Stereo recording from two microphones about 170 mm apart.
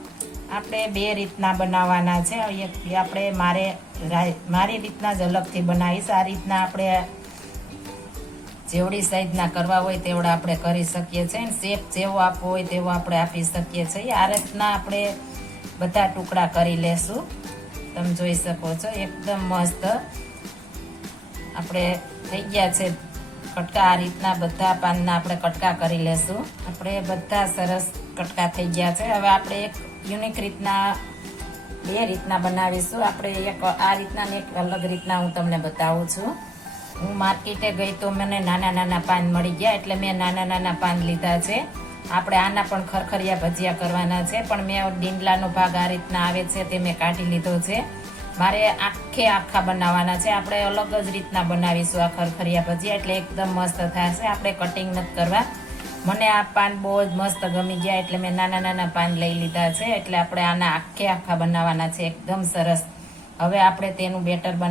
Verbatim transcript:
આપણે બે રીતના બનાવવાના છે. આપણે મારે મારી રીતના જ અલગથી બનાવીશ. આ રીતના આપણે જેવડી સાઈઝના કરવા હોય તેવડા આપણે કરી શકીએ છીએ. શેપ જેવો આપવો હોય તેવો આપણે આપી શકીએ છીએ. આ રીતના આપણે બધા ટુકડા કરી લેશું. તમે જોઈ શકો છો એકદમ મસ્ત આપણે થઈ ગયા છે કટકા. આ રીતના બધા પાનના આપણે કટકા કરી લેશું. આપણે બધા સરસ કટકા થઈ ગયા છે. હવે આપણે એક યુનિક રીતના બે રીતના બનાવીશું. આપણે એક આ રીતના ને એક અલગ રીતના હું તમને બતાવું છું. હું માર્કેટે ગઈ તો મને નાના નાના પાન મળી ગયા એટલે મેં નાના નાના પાન લીધા છે. આપણે આના પણ ખરખરિયા ભજીયા કરવાના છે, પણ મેં ડીંડલાનો ભાગ આ રીતના આવે છે તે મેં કાઢી લીધો છે. મારે આખે આખા બનાવવાના છે. આપણે અલગ જ રીતના બનાવીશું આ ખરખરિયા ભજીયા, એટલે એકદમ મસ્ત થશે. આપણે કટિંગ નથી કરવા. મને આ પાન બહુ જ મસ્ત ગમી ગયા એટલે મેં નાના નાના પાન લઈ લીધા છે. એટલે આપણે આના આખે આખા બનાવવાના છે એકદમ સરસ. હવે આપણે તેનું બેટર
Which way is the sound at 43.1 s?
5° left (ahead or behind).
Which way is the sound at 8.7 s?
Centre (ahead or behind).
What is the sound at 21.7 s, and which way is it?
A woman's voice, centre (ahead or behind).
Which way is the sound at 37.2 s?
10° left (ahead or behind).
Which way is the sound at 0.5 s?
Centre (ahead or behind).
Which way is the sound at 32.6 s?
20° left (ahead or behind).